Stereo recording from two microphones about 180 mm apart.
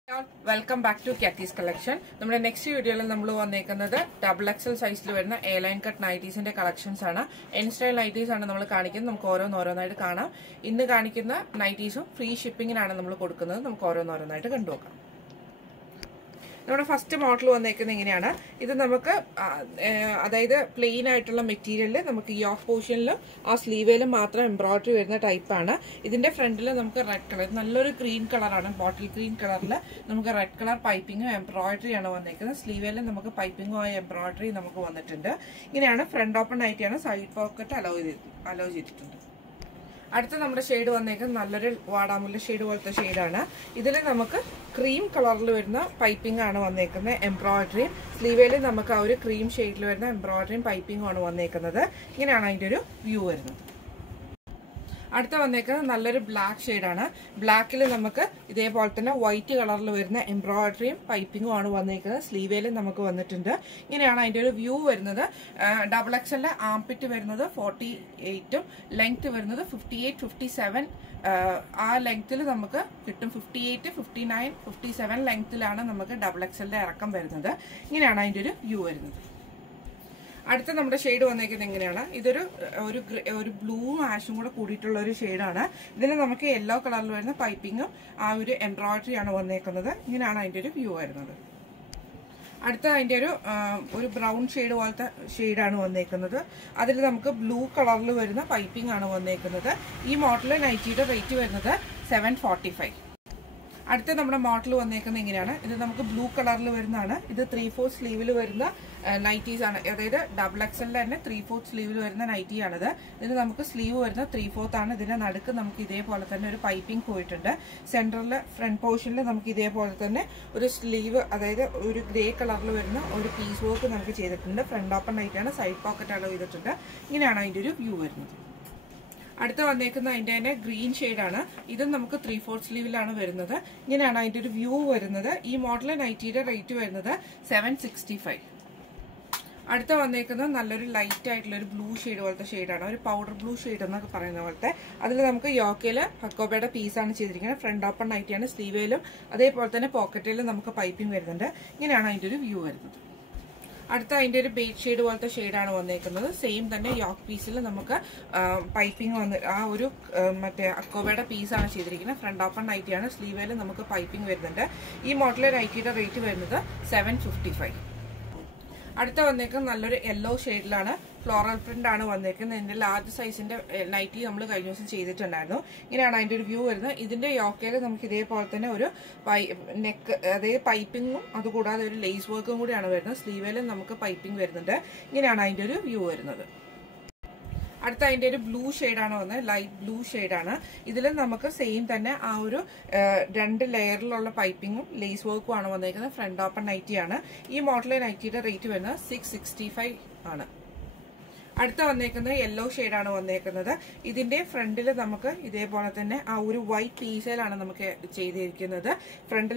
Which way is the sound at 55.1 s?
20° right (ahead or behind).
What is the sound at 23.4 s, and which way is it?
A woman's voice, 30° right (ahead or behind).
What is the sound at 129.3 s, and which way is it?
A woman's voice, 20° right (ahead or behind).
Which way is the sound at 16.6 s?
15° right (ahead or behind).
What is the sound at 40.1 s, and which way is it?
A woman's voice, 20° right (ahead or behind).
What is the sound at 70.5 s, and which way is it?
A woman's voice, 20° right (ahead or behind).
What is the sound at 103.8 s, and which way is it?
A woman's voice, 20° right (ahead or behind).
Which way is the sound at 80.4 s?
20° right (ahead or behind).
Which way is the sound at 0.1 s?
20° right (ahead or behind).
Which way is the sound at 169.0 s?
20° right (ahead or behind).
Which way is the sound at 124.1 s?
20° right (ahead or behind).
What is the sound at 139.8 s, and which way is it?
Speech, 20° right (ahead or behind).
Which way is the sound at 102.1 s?
20° right (ahead or behind).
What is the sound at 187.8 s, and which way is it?
A woman's voice, 20° right (ahead or behind).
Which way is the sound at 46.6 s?
20° right (ahead or behind).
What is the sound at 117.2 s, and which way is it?
A woman's voice, 20° right (ahead or behind).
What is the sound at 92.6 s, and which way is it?
A woman's voice, 20° right (ahead or behind).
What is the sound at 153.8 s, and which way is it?
Speech, 20° right (ahead or behind).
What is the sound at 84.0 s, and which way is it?
A woman's voice, 20° right (ahead or behind).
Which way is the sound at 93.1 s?
20° right (ahead or behind).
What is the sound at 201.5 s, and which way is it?
A woman's voice, 20° right (ahead or behind).